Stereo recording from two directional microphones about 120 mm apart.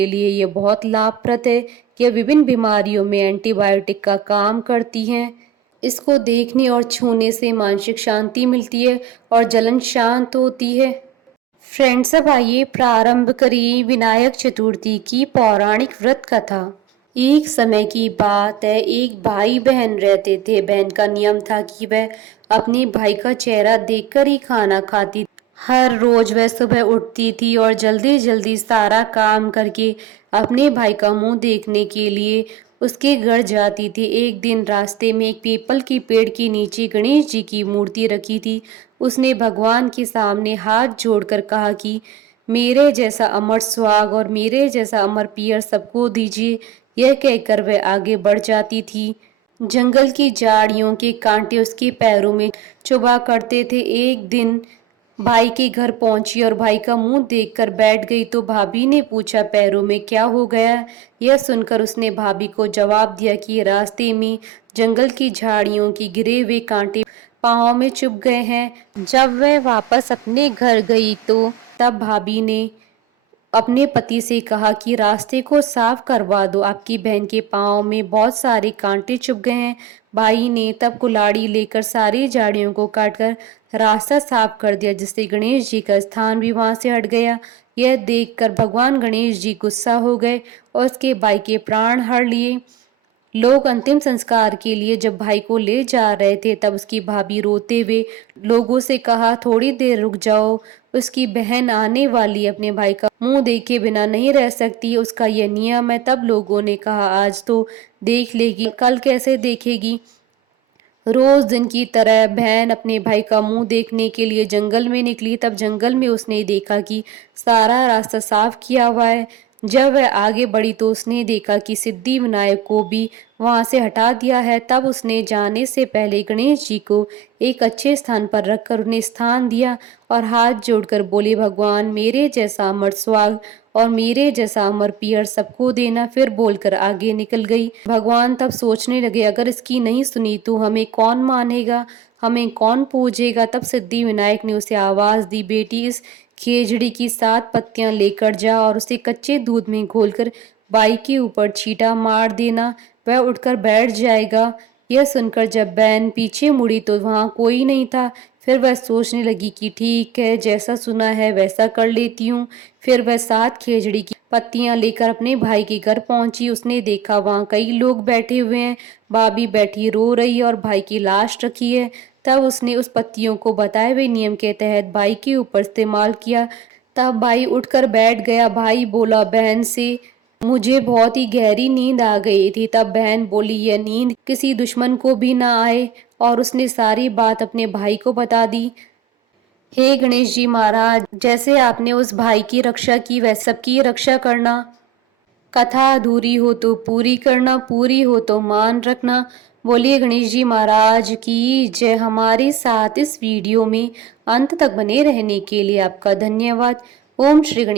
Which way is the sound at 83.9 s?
75° right (ahead or behind).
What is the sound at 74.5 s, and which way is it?
A woman's voice, 65° right (ahead or behind).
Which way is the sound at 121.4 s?
65° right (ahead or behind).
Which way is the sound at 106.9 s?
75° right (ahead or behind).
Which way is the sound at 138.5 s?
60° right (ahead or behind).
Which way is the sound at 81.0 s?
80° right.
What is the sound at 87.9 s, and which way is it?
A woman's voice, 60° right (ahead or behind).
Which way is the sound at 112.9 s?
65° right (ahead or behind).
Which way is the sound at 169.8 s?
55° right (ahead or behind).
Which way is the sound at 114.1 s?
60° right (ahead or behind).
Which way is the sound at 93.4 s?
55° right (ahead or behind).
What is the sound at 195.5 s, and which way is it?
A woman's voice, 50° right (ahead or behind).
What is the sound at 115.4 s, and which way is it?
A woman's voice, 65° right (ahead or behind).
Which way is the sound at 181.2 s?
50° right (ahead or behind).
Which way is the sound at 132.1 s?
60° right (ahead or behind).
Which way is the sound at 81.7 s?
60° right (ahead or behind).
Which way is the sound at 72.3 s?
20° right (ahead or behind).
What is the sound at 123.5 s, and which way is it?
A woman's voice, 65° right (ahead or behind).